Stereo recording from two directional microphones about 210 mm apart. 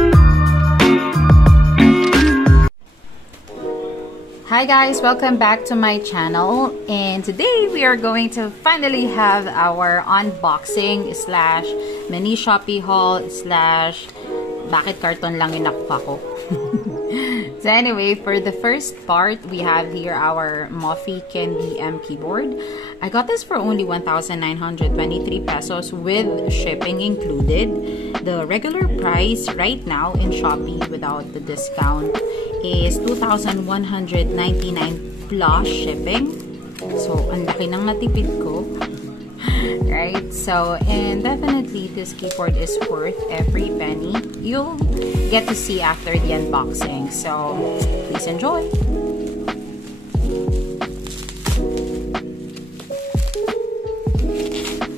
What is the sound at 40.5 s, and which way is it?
Music, 20° left (ahead or behind).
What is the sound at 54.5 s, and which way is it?
Music, 5° left (ahead or behind).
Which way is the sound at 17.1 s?
15° left (ahead or behind).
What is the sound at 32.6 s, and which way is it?
A woman's voice, 25° left (ahead or behind).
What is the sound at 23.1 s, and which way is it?
A woman's voice, 20° left (ahead or behind).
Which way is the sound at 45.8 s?
20° left (ahead or behind).